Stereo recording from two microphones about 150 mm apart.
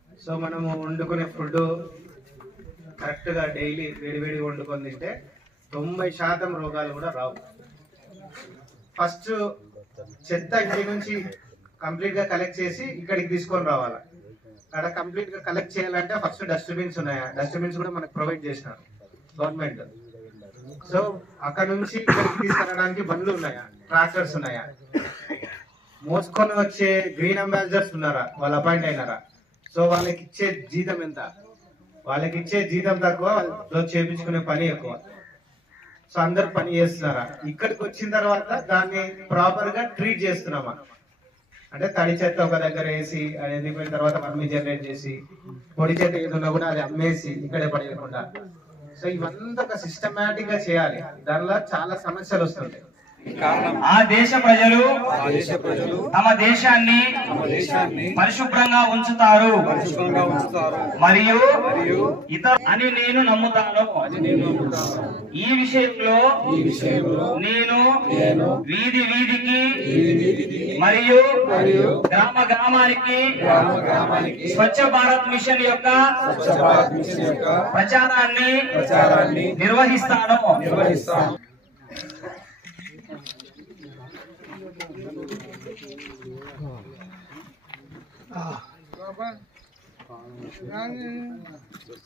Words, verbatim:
So మనము వండుకునే food కరెక్ట్గా డైలీ వేడివేడిగా వండుకొని తింటే తొంభై శాతం రోగాలు కూడా రావు. ఫస్ట్ చెత్త ఇంటి నుంచి కంప్లీట్గా కలెక్ట్ చేసి ఇక్కడికి తీసుకొని రావాలి. అక్కడ కంప్లీట్గా కలెక్ట్ చేయాలంటే ఫస్ట్ డస్ట్బిన్స్ ఉన్నాయా, డస్ట్బిన్స్ కూడా మనకు ప్రొవైడ్ చేసినారు గవర్నమెంట్. సో అక్కడ నుంచి ఇక్కడికి తీసుకురావడానికి బండ్లు ఉన్నాయా, ట్రాక్టర్స్ ఉన్నాయా, మోసుకొని వచ్చే గ్రీన్ అంబాసిడర్స్ ఉన్నారా, వాళ్ళు అపాయింట్ అయినారా, సో వాళ్ళకి ఇచ్చే జీతం ఎంత, వాళ్ళకి ఇచ్చే జీతం తక్కువ, వాళ్ళు చేయించుకునే పని ఎక్కువ. సో అందరు పని చేస్తున్నారా, ఇక్కడికి వచ్చిన తర్వాత దాన్ని ప్రాపర్ గా ట్రీట్ చేస్తున్నామా, అంటే తడి చెత్త ఒక దగ్గర వేసి అది ఎండిపోయిన తర్వాత వర్మి జనరేట్ చేసి పొడి చెత్త ఏదన్నా కూడా అది అమ్మేసి ఇక్కడే పడేయకుండా. సో ఇవంతా ఒక సిస్టమేటిక్ గా చేయాలి, దానిలో చాలా సమస్యలు వస్తుంటాయి. ఆ దేశ ప్రజలు తమ దేశాన్ని పరిశుభ్రంగా ఉంచుతారు మరియు ఇతర అని నేను నమ్ముతాను. ఈ విషయంలో నేను వీధి వీధికి మరియు గ్రామ గ్రామానికి స్వచ్ఛ భారత్ మిషన్ యొక్క ప్రచారాన్ని నిర్వహిస్తాను. Ah.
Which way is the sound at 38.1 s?
Centre (ahead or behind).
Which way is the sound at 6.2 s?
5° right (ahead or behind).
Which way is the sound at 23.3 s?
Centre (ahead or behind).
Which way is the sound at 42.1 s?
5° right (ahead or behind).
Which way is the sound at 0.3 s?
5° right (ahead or behind).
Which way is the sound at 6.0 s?
10° left (ahead or behind).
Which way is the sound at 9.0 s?
Centre (ahead or behind).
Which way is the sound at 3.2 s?
10° right (ahead or behind).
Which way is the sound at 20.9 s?
Centre (ahead or behind).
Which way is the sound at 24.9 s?
25° left (ahead or behind).